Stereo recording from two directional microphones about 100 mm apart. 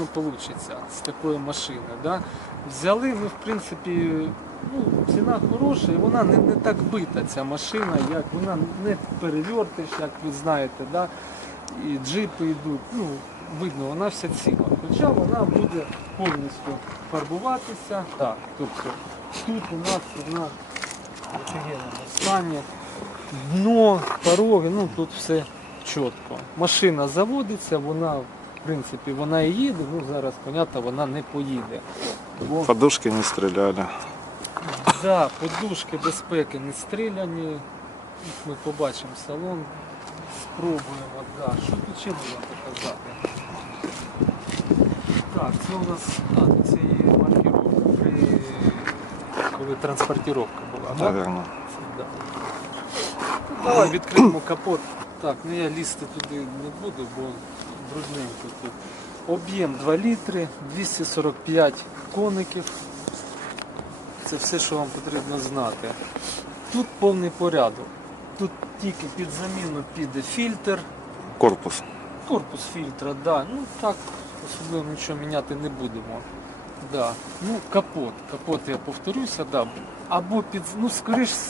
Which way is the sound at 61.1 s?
30° right (ahead or behind).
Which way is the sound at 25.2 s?
10° left (ahead or behind).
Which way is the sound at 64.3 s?
25° right (ahead or behind).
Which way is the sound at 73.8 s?
15° right (ahead or behind).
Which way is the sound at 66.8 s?
25° right (ahead or behind).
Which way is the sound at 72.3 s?
20° right (ahead or behind).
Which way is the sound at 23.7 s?
20° left (ahead or behind).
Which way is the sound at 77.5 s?
25° right (ahead or behind).